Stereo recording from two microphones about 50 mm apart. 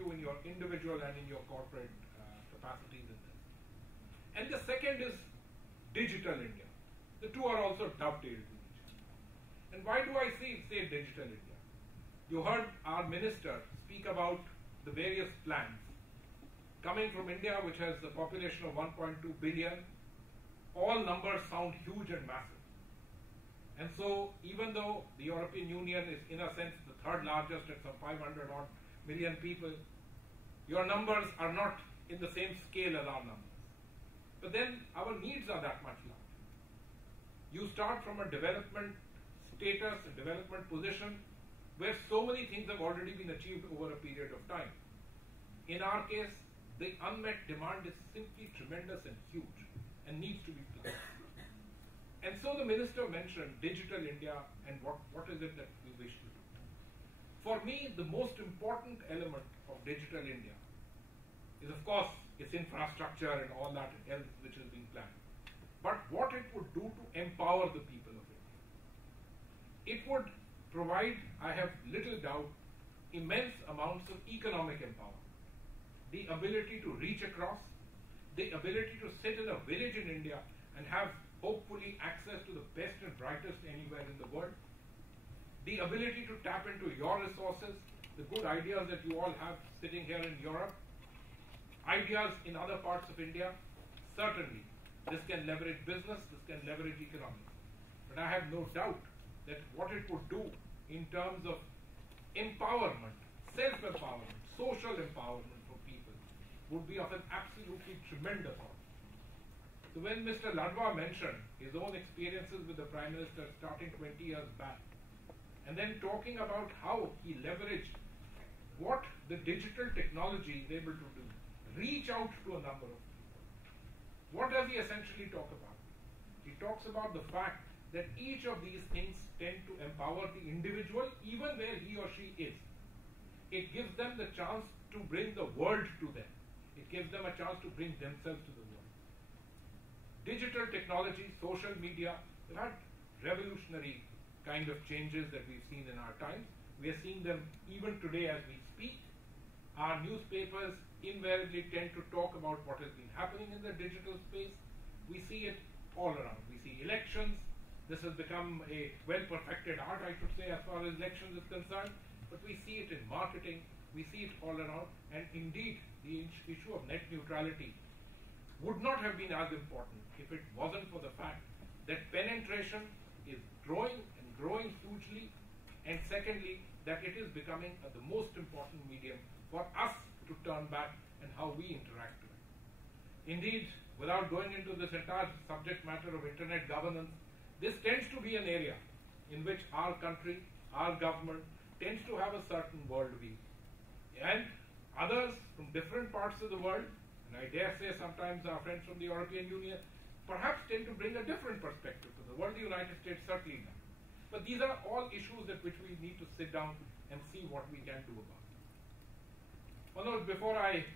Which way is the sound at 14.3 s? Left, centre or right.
Centre.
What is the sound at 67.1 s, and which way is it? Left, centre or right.
A man's voice, right.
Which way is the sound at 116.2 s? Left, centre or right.
Right.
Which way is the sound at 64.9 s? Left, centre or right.
Right.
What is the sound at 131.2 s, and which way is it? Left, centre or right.
Speech, right.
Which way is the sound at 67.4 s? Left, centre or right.
Right.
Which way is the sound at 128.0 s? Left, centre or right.
Right.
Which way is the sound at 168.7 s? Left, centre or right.
Right.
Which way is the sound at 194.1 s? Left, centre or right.
Right.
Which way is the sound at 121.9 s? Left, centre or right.
Right.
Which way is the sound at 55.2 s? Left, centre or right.
Right.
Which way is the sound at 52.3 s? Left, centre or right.
Right.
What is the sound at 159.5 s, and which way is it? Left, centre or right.
Speech, right.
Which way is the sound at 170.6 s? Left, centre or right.
Right.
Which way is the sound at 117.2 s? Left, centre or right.
Right.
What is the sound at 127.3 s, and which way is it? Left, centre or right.
A man's voice, right.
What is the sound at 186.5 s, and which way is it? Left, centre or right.
A man's voice, right.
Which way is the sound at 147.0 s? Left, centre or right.
Right.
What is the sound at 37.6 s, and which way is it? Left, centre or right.
A man's voice, right.